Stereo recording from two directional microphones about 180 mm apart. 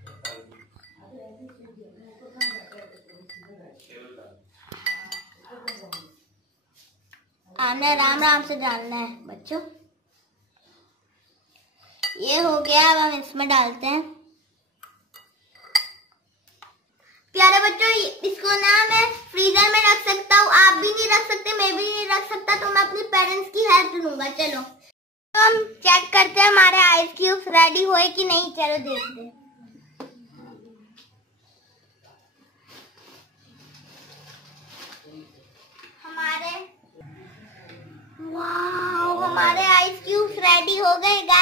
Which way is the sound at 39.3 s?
15° left (ahead or behind).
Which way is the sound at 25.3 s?
15° left (ahead or behind).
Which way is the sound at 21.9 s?
10° right (ahead or behind).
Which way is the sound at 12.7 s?
30° right (ahead or behind).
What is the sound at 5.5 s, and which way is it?
Clink, 10° left (ahead or behind).